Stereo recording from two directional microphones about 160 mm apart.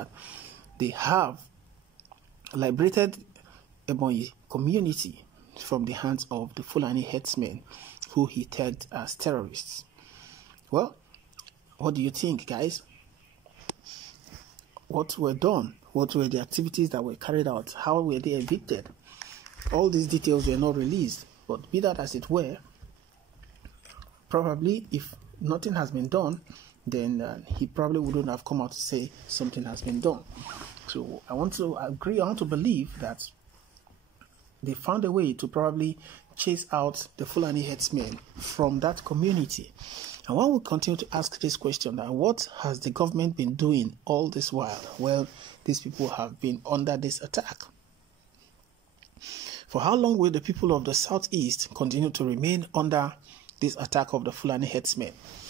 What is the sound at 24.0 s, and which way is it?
Speech, 20° right (ahead or behind).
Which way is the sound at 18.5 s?
20° right (ahead or behind).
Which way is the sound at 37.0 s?
20° right (ahead or behind).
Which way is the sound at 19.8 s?
25° right (ahead or behind).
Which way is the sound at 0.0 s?
10° right (ahead or behind).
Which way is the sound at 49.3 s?
25° right (ahead or behind).